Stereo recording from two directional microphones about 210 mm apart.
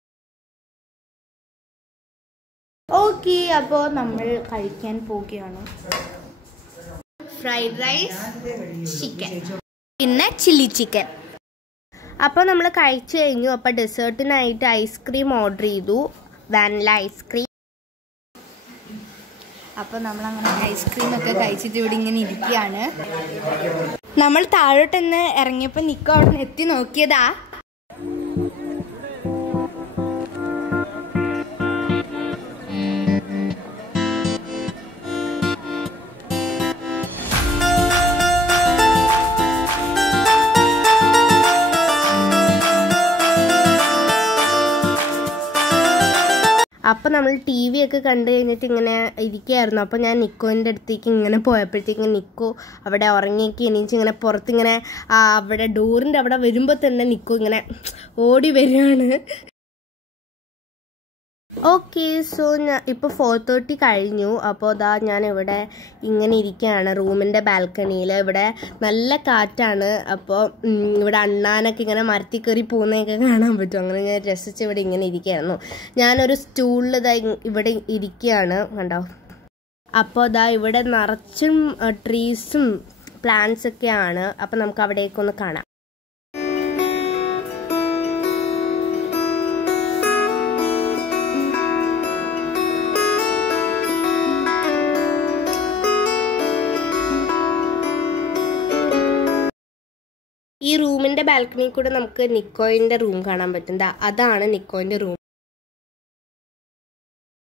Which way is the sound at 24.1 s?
35° left (ahead or behind).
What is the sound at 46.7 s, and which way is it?
A woman's voice, 15° left (ahead or behind).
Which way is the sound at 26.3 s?
20° left (ahead or behind).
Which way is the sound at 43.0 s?
Centre (ahead or behind).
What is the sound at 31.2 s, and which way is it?
Music, centre (ahead or behind).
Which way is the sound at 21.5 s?
10° right (ahead or behind).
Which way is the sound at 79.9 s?
30° left (ahead or behind).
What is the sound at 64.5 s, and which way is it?
Speech, 20° left (ahead or behind).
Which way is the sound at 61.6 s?
20° left (ahead or behind).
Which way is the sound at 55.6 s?
35° left (ahead or behind).